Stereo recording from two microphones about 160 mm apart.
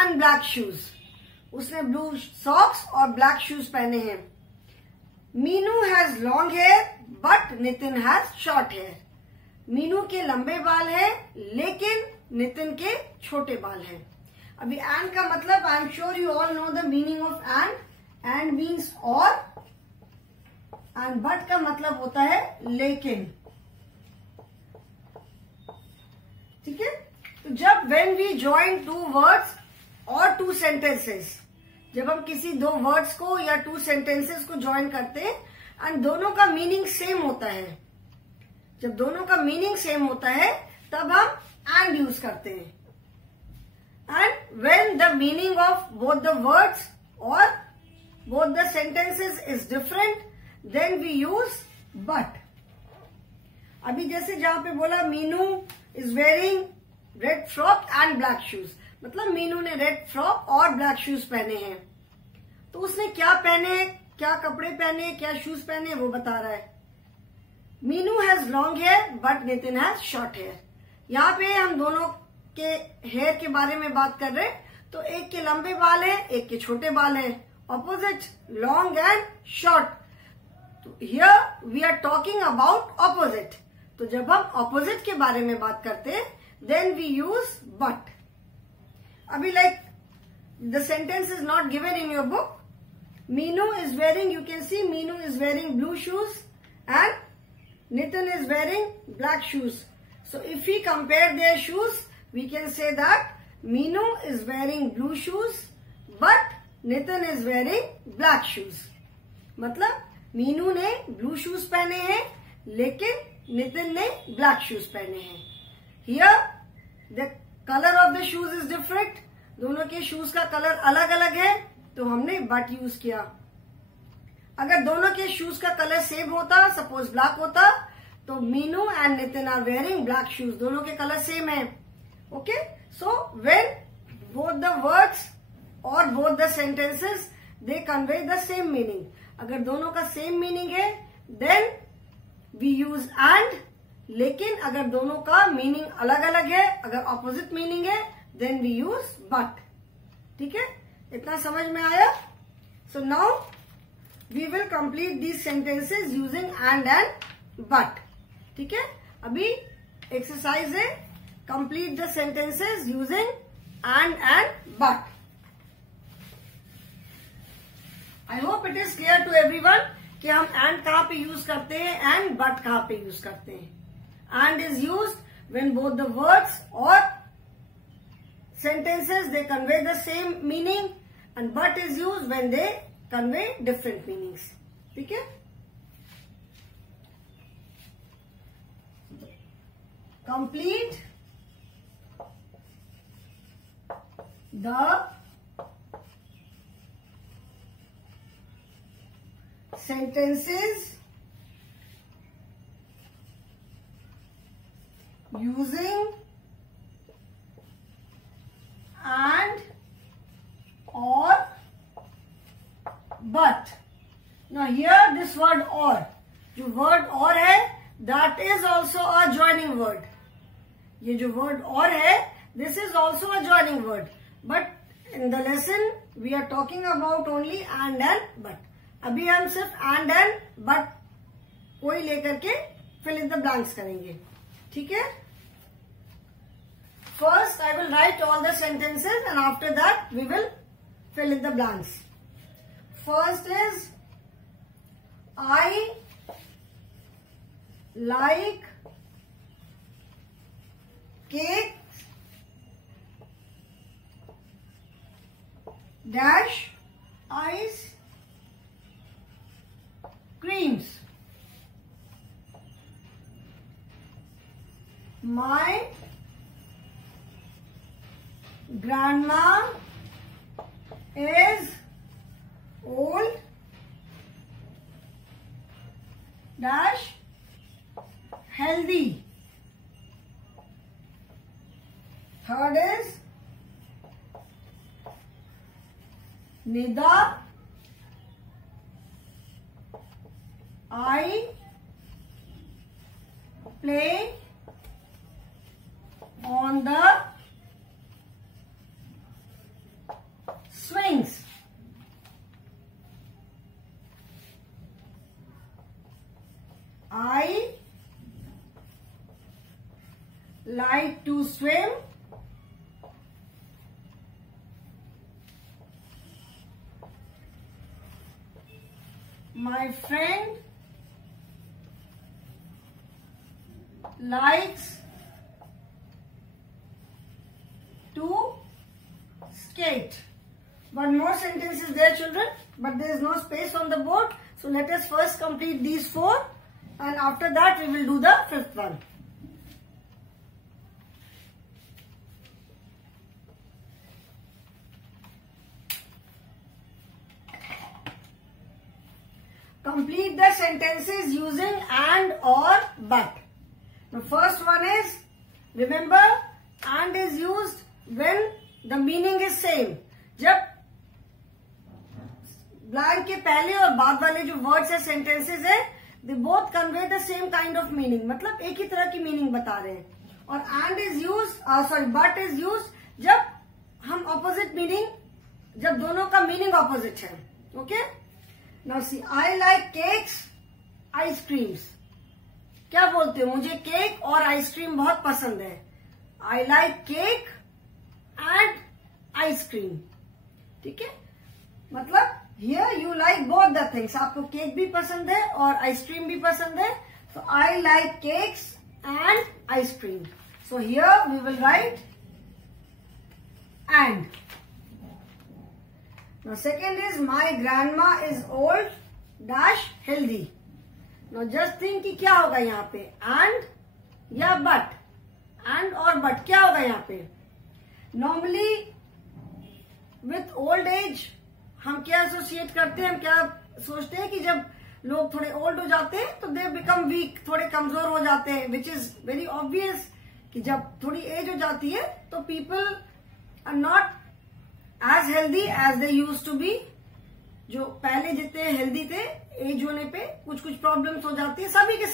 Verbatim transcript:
And black shoes, उसने blue socks और black shoes पहने हैं। Meenu has long hair but Nitin has short hair, Meenu के लंबे बाल हैं लेकिन नितिन के छोटे बाल हैं। अभी एंड का मतलब I am sure you all know the meaning of and, and means और, एंड बट का मतलब होता है लेकिन, ठीक है। तो जब when we join two words और टू सेंटेंसेस, जब हम किसी दो वर्ड्स को या टू सेंटेंसेस को ज्वाइन करते हैं एंड दोनों का मीनिंग सेम होता है, जब दोनों का मीनिंग सेम होता है तब हम एंड यूज करते हैं। And when the meaning of both the words और both the sentences is different then we use but. अभी जैसे जहां पे बोला Meenu is wearing red frock and black shoes, मतलब मीनू ने रेड फ्रॉक और ब्लैक शूज पहने हैं। तो उसने क्या पहने, क्या कपड़े पहने, क्या शूज पहने वो बता रहा है। Meenu has long hair but Nitin has short hair, यहाँ पे हम दोनों के हेयर के बारे में बात कर रहे हैं। तो एक के लंबे बाल हैं, एक के छोटे बाल हैं, ऑपोजिट, लॉन्ग एंड शॉर्ट। तो here we are talking about opposite. तो जब हम ऑपोजिट के बारे में बात करते हैं देन वी यूज बट। अभी like the sentence is not given in your book, Meenu is wearing, you can see Meenu is wearing blue shoes and Nitin is wearing black shoes. So if we compare their shoes, we can say that Meenu is wearing blue shoes, but Nitin is wearing black shoes. मतलब मीनू ने blue shoes पहने हैं लेकिन नितिन ने black shoes पहने हैं। Here the color of the shoes is different. दोनों के शूज का कलर अलग अलग है तो हमने but यूज किया। अगर दोनों के शूज का कलर सेम होता, सपोज ब्लैक होता, तो Meenu and Nitin are wearing black shoes, दोनों के कलर सेम है। Okay, so when both the words और both the sentences they convey the same meaning, अगर दोनों का सेम मीनिंग है देन वी यूज एंड। लेकिन अगर दोनों का मीनिंग अलग अलग है, अगर ऑपोजिट मीनिंग है देन वी यूज बट। ठीक है, इतना समझ में आया? So now we will complete these sentences using and and but. ठीक है, अभी एक्सरसाइज है complete the sentences using and and but. I hope it is clear to everyone कि हम and कहाँ पे यूज करते हैं and but कहाँ पे यूज करते हैं। and is used when both the words or sentences they convey the same meaning and but is used when they convey different meanings. ठीक है, complete the sentences using and or but. Now here this word or, जो word or है that is also a joining word. ये जो word or है this is also a joining word, but in the lesson we are talking about only and and but. अभी हम सिर्फ and and but कोई लेकर के fill in the blanks करेंगे। ठीक है, First, I will write all the sentences and after that, we will fill in the blanks. First is, I like cake dash ice creams. My grandma is old dash healthy. Third is, Nida, I play on the swings. I like to swim my friend likes to skate. One more sentence is there, children, but there is no space on the board. So let us first complete these four and after that we will do the fifth one. Complete the sentences using and, or, but. The first one is, remember, and is used when the meaning is same. जब blank के पहले और बाद वाले जो words है, sentences है, they both convey the same kind of meaning. मतलब एक ही तरह की meaning बता रहे हैं. और and is used, uh, sorry, but is used जब हम opposite meaning, जब दोनों का meaning opposite है. Okay? Now see, I like cakes, ice creams. क्या बोलते हो? मुझे केक और आइसक्रीम बहुत पसंद है. I like cake and ice cream. ठीक है? मतलब here you like both the things. आपको केक भी पसंद है और आइसक्रीम भी पसंद है. So I like cakes and ice cream. So here we will write and. Now second is, my grandma is old dash healthy. Now just think कि क्या होगा यहाँ पे, and या but, and और but क्या होगा यहाँ पे. Normally with old age हम क्या एसोसिएट करते हैं, हम क्या सोचते हैं कि जब लोग थोड़े ओल्ड हो जाते हैं तो दे बिकम वीक, थोड़े कमजोर हो जाते हैं, विच इज वेरी ऑब्वियस कि जब थोड़ी एज हो जाती है तो people are not as healthy as they use to be. जो पहले जितने हेल्दी थे एज होने पे कुछ कुछ प्रॉब्लम्स हो जाती है सभी के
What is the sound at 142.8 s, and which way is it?
A woman's voice, 10° left (ahead or behind).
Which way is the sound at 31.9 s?
5° left (ahead or behind).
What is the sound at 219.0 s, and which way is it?
A woman's voice, 10° left (ahead or behind).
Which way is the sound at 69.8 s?
5° left (ahead or behind).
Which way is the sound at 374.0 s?
10° left (ahead or behind).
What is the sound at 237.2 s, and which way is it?
A woman's voice, 30° left (ahead or behind).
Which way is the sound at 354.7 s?
15° left (ahead or behind).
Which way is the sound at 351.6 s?
10° left (ahead or behind).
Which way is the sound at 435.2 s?
10° left (ahead or behind).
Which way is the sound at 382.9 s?
20° left (ahead or behind).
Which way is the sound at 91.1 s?
5° left (ahead or behind).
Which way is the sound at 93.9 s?
10° left (ahead or behind).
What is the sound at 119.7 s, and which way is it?
A woman's voice, 10° left (ahead or behind).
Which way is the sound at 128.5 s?
5° left (ahead or behind).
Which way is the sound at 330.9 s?
25° left (ahead or behind).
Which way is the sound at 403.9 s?
Centre (ahead or behind).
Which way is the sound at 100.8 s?
10° left (ahead or behind).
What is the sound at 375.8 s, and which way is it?
A woman's voice, 15° left (ahead or behind).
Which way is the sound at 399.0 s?
20° left (ahead or behind).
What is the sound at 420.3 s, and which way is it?
A woman's voice, 20° left (ahead or behind).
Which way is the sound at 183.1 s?
15° left (ahead or behind).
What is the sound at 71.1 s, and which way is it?
A woman's voice, 5° left (ahead or behind).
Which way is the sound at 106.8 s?
5° left (ahead or behind).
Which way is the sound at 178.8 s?
20° left (ahead or behind).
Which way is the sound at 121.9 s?
Centre (ahead or behind).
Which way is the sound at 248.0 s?
15° left (ahead or behind).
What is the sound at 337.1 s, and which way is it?
A woman's voice, 15° left (ahead or behind).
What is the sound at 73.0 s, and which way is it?
A woman's voice, 10° left (ahead or behind).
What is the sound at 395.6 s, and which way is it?
A woman's voice, 20° left (ahead or behind).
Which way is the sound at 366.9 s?
15° left (ahead or behind).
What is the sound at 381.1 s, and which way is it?
A woman's voice, 15° left (ahead or behind).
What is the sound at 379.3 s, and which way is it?
A woman's voice, 15° left (ahead or behind).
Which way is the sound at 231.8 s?
10° left (ahead or behind).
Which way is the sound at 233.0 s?
10° left (ahead or behind).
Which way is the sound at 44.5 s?
5° left (ahead or behind).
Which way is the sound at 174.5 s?
10° left (ahead or behind).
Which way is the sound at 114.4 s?
10° left (ahead or behind).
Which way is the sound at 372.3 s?
15° left (ahead or behind).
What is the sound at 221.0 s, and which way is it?
A woman's voice, 10° left (ahead or behind).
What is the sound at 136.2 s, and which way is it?
A woman's voice, 10° left (ahead or behind).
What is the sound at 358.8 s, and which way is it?
A woman's voice, 10° left (ahead or behind).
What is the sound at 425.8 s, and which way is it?
A woman's voice, 10° left (ahead or behind).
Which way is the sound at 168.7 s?
20° left (ahead or behind).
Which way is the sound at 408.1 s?
15° left (ahead or behind).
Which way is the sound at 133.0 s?
Centre (ahead or behind).